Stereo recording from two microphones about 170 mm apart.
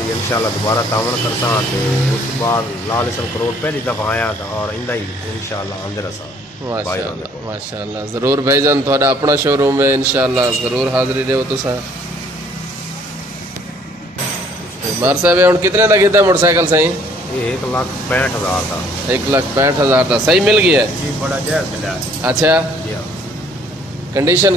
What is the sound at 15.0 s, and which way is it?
A man's voice, 15° right (ahead or behind).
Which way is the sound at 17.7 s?
10° left (ahead or behind).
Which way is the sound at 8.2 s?
15° right (ahead or behind).